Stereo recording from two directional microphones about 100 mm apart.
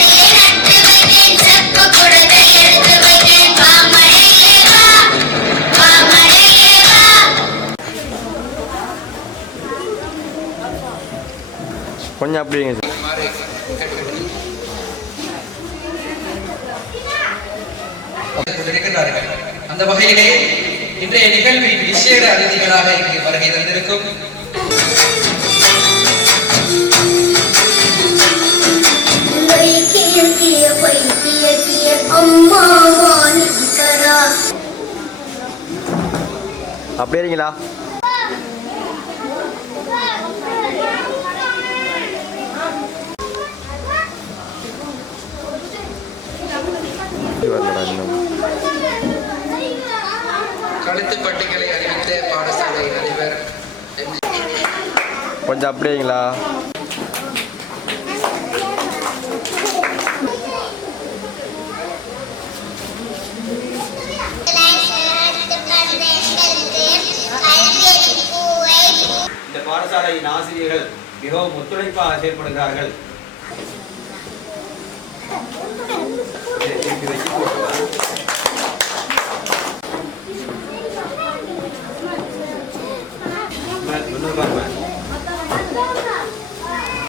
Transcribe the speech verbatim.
கொஞ்சம் அப்படிங்க சார். அந்த வகையிலே இன்றைய நிகழ்வில் விசேட அதிதிகளாக இங்கே வருகை தந்திருக்கும் அப்படியேங்களா? கழுத்து பட்டிகளை அறிவித்த பாடசாலை அதிபர் கொஞ்சம் அப்படிங்களா? இந்த பாடசாலையின் ஆசிரியர்கள் மிகவும் ஒத்துழைப்பாக செயல்படுகிறார்கள்.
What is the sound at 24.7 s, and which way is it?
Music, 20° left (ahead or behind).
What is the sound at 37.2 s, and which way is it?
Speech, 25° left (ahead or behind).